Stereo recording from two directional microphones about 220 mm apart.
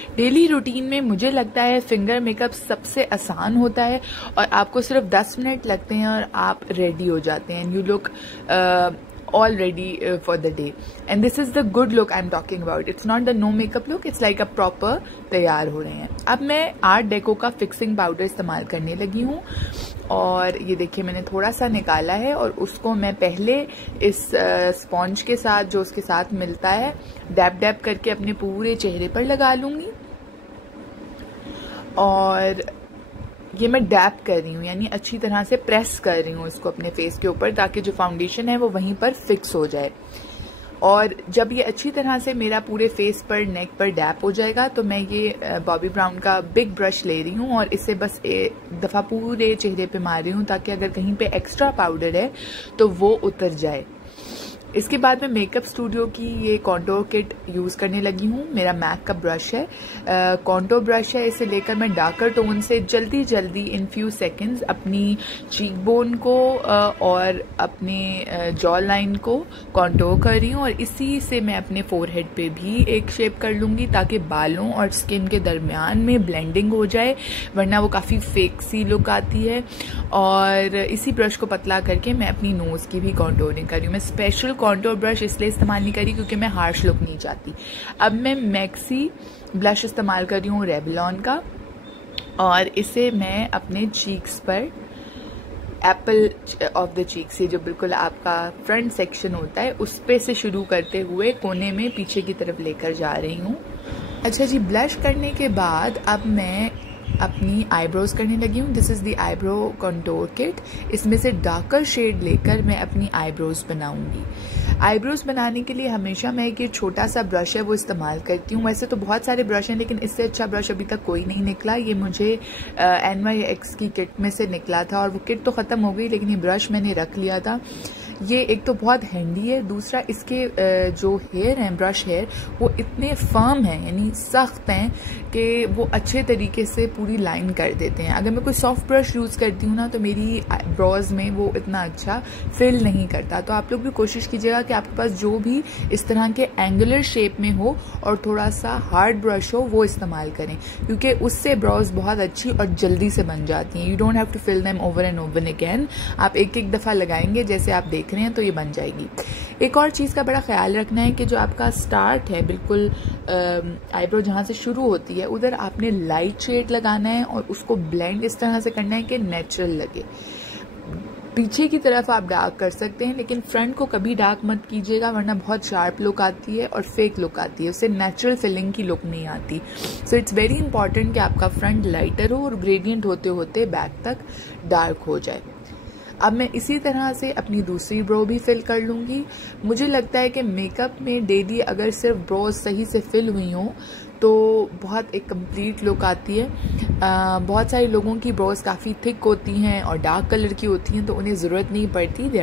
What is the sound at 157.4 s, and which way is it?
A woman's voice, 15° left (ahead or behind).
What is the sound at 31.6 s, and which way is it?
A woman's voice, 10° left (ahead or behind).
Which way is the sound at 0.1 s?
10° left (ahead or behind).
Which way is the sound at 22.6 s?
10° left (ahead or behind).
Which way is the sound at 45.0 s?
10° left (ahead or behind).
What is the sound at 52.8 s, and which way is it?
A woman's voice, centre (ahead or behind).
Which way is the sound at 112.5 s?
20° left (ahead or behind).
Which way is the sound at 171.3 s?
20° left (ahead or behind).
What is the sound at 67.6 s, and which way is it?
Speech, 10° left (ahead or behind).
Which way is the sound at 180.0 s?
10° left (ahead or behind).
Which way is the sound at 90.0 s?
10° left (ahead or behind).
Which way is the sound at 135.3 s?
10° left (ahead or behind).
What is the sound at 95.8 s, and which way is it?
Speech, 10° left (ahead or behind).